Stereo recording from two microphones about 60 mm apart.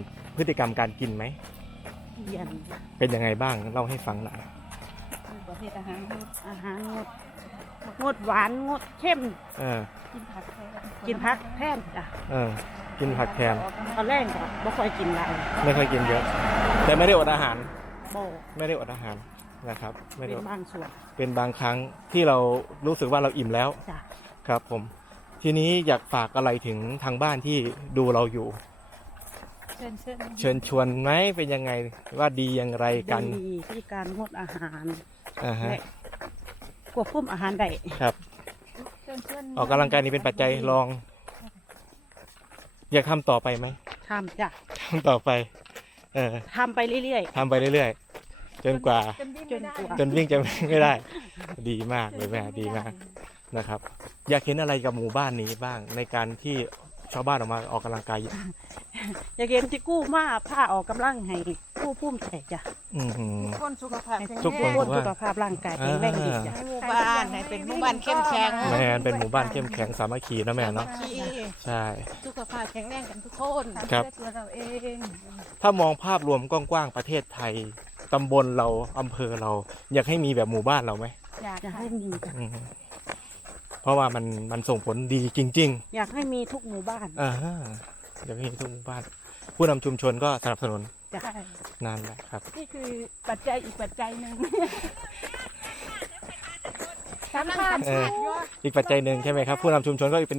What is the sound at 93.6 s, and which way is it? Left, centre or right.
Speech, centre.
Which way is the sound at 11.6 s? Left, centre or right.
Centre.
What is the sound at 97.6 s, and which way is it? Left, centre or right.
Speech, centre.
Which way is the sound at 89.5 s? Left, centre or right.
Left.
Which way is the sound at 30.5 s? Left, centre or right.
Left.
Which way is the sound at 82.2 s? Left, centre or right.
Right.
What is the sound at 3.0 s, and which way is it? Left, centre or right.
A man's voice, left.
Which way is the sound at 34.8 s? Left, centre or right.
Right.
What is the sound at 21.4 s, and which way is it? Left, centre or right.
Speech, left.